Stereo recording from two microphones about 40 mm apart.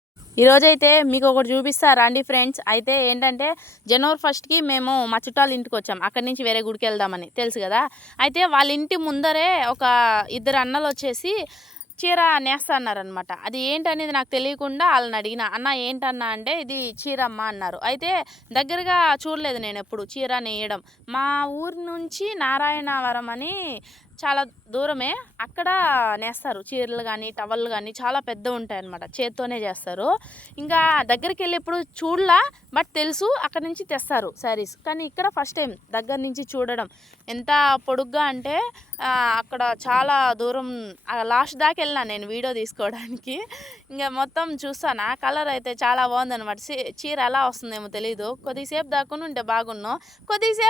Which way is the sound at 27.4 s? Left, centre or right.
Left.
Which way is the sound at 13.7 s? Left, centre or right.
Centre.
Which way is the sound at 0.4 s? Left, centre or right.
Left.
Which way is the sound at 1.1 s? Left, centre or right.
Left.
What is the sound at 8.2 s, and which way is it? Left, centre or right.
A woman's voice, centre.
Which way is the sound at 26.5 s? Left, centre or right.
Left.